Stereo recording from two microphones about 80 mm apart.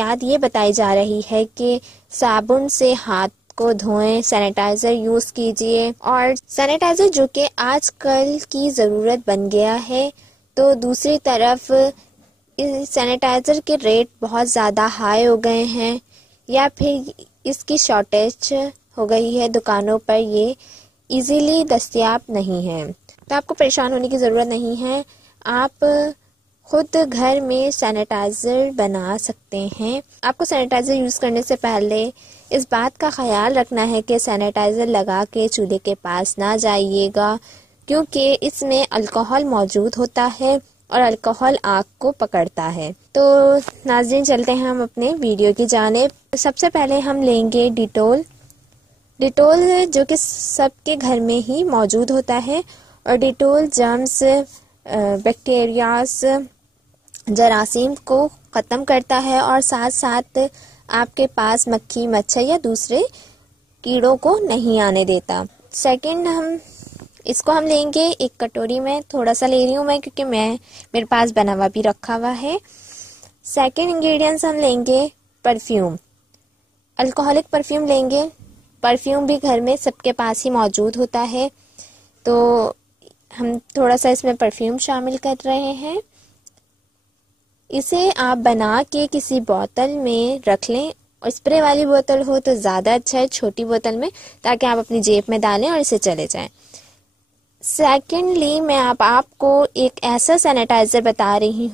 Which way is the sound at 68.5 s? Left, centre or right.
Centre.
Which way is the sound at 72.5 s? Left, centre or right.
Right.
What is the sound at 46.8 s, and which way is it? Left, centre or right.
A woman's voice, right.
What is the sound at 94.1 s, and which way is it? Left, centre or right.
A woman's voice, left.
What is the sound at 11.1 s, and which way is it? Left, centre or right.
A woman's voice, right.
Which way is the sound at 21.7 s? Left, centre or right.
Right.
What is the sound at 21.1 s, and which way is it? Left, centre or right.
A child's voice, centre.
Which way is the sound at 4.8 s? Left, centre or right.
Right.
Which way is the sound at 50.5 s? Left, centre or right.
Right.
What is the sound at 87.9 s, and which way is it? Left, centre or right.
A woman's voice, centre.